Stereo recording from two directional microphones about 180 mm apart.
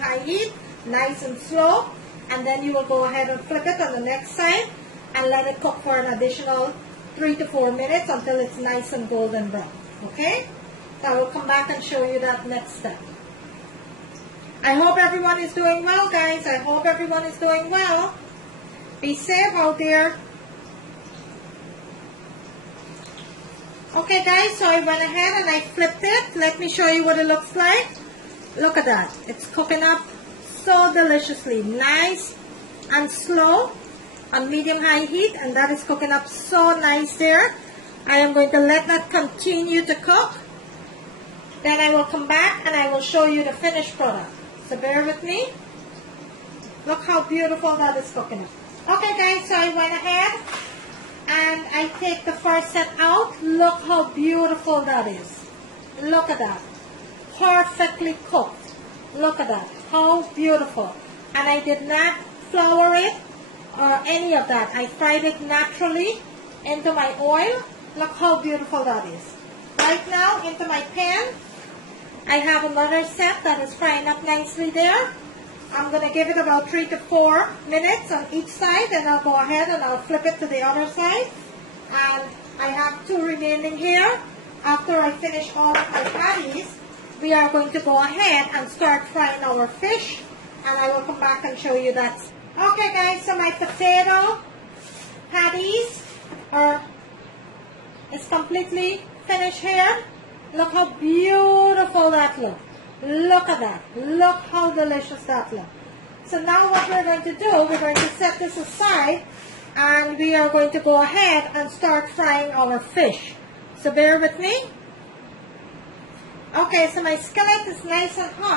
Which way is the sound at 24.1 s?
60° left (ahead or behind).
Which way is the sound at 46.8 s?
65° left (ahead or behind).